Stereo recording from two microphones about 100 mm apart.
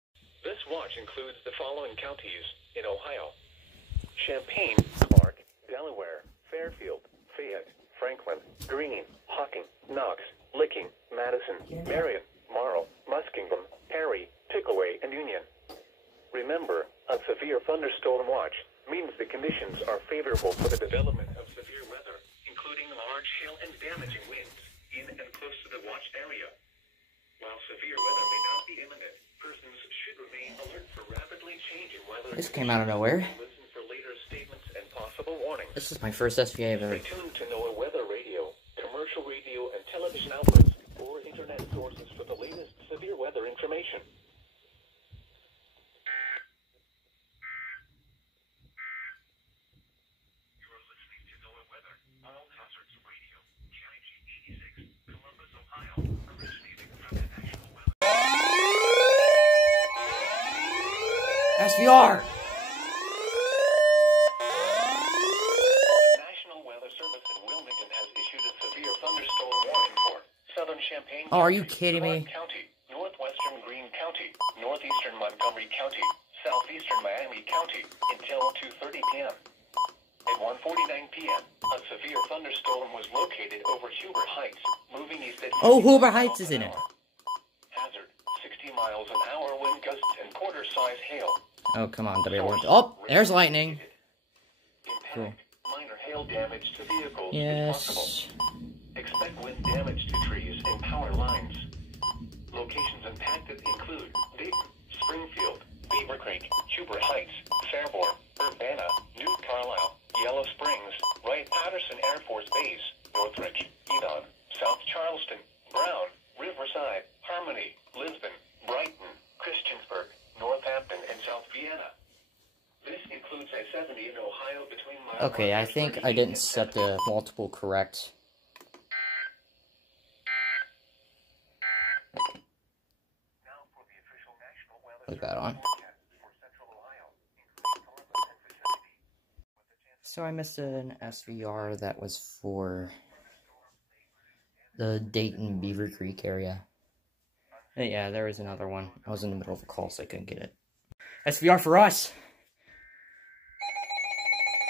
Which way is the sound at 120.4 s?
25° right (ahead or behind).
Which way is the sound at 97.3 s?
70° right (ahead or behind).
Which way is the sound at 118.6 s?
30° right (ahead or behind).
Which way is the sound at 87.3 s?
40° left (ahead or behind).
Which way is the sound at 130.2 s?
5° left (ahead or behind).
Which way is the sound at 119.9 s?
40° right (ahead or behind).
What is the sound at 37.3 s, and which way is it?
Radio, 35° right (ahead or behind).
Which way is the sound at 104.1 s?
50° left (ahead or behind).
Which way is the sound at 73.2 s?
15° right (ahead or behind).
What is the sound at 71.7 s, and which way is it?
Speech, 35° right (ahead or behind).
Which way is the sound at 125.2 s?
20° right (ahead or behind).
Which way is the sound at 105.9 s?
15° left (ahead or behind).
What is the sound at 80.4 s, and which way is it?
Speech, 10° right (ahead or behind).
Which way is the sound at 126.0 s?
55° right (ahead or behind).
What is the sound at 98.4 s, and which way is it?
Telephone dialing, 60° left (ahead or behind).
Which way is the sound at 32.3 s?
30° right (ahead or behind).